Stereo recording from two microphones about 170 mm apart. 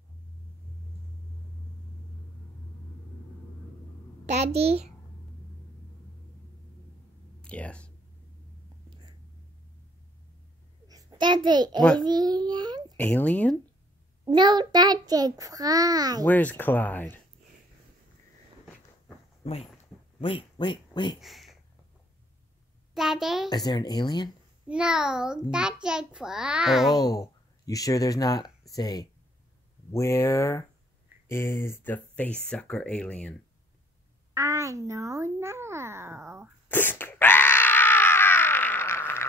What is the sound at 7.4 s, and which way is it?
Speech, 5° left (ahead or behind).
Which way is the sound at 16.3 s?
10° left (ahead or behind).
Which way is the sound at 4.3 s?
40° right (ahead or behind).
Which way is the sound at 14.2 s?
25° right (ahead or behind).